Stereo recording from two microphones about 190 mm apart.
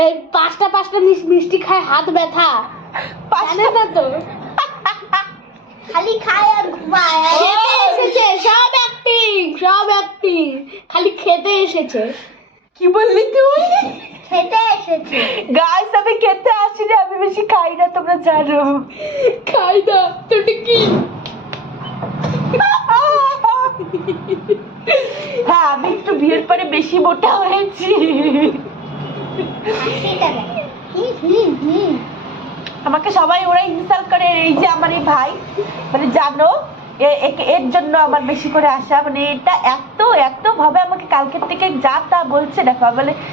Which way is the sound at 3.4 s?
20° left (ahead or behind).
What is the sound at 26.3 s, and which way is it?
A woman's voice, 10° right (ahead or behind).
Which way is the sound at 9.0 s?
25° left (ahead or behind).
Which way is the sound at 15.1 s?
10° right (ahead or behind).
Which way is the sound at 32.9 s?
10° right (ahead or behind).